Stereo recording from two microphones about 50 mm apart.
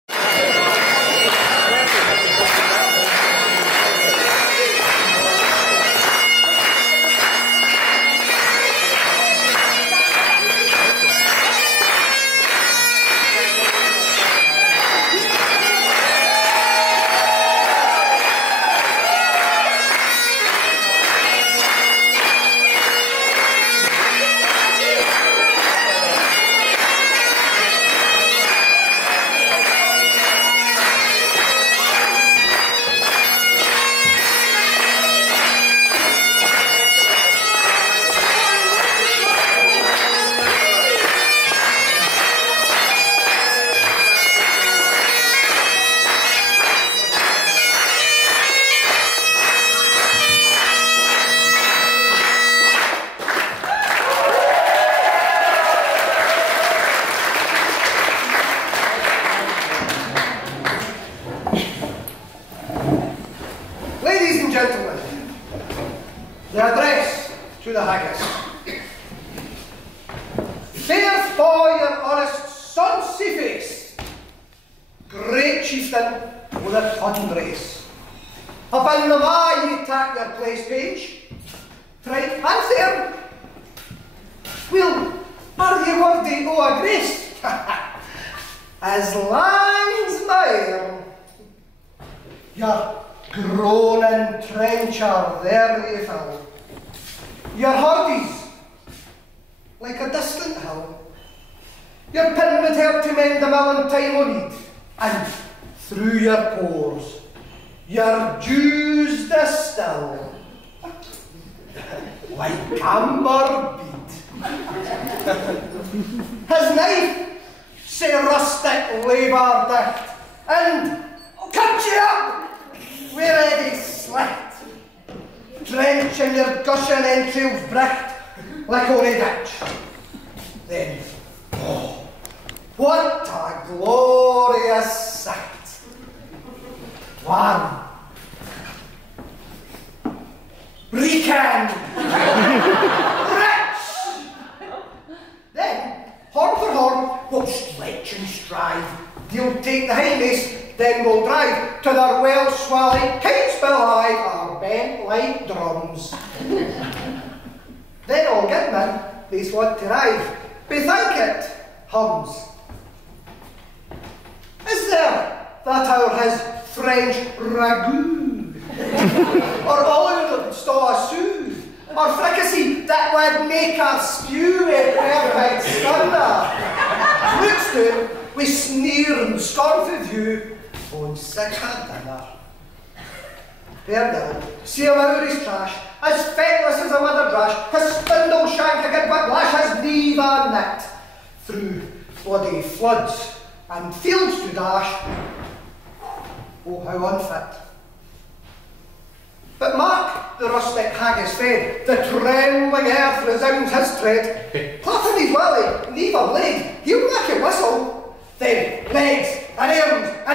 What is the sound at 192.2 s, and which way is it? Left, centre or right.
Speech, centre.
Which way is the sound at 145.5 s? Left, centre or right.
Centre.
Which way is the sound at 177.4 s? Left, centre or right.
Centre.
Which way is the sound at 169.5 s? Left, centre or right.
Centre.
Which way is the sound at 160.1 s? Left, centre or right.
Left.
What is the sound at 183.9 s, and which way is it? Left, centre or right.
Speech, centre.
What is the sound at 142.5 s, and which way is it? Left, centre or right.
Snicker, centre.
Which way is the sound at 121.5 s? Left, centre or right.
Centre.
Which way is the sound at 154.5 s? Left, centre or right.
Centre.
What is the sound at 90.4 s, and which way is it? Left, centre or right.
A woman's voice, centre.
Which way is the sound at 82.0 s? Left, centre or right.
Centre.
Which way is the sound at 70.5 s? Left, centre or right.
Centre.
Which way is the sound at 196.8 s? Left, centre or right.
Centre.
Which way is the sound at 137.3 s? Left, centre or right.
Centre.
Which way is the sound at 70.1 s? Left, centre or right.
Left.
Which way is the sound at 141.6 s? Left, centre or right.
Left.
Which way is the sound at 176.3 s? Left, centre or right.
Centre.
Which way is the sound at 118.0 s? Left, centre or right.
Centre.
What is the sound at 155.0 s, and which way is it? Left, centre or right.
A man's voice, centre.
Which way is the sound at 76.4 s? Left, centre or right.
Left.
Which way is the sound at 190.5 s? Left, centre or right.
Centre.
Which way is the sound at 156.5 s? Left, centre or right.
Centre.